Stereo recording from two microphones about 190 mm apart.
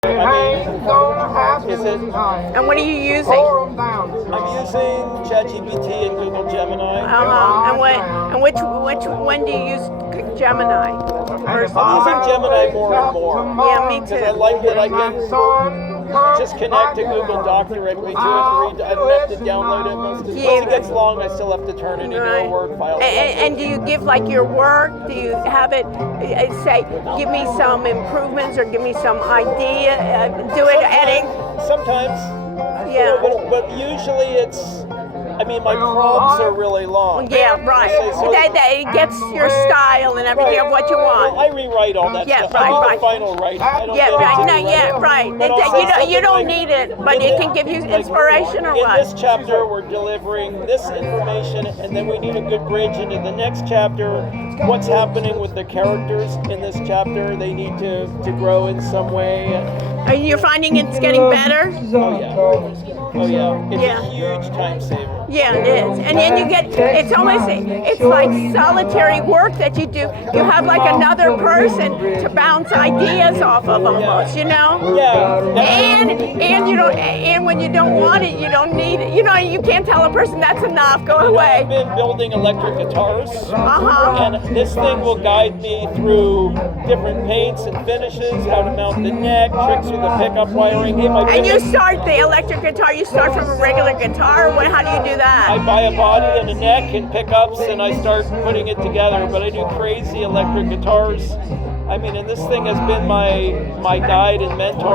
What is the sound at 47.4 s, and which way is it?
Speech, 55° right (ahead or behind).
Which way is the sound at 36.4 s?
35° right (ahead or behind).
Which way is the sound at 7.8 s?
55° right (ahead or behind).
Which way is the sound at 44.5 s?
55° right (ahead or behind).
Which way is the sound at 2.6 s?
55° right (ahead or behind).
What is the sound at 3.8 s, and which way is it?
Speech, 15° right (ahead or behind).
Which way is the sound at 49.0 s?
35° right (ahead or behind).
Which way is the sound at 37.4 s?
55° right (ahead or behind).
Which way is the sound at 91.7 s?
60° right (ahead or behind).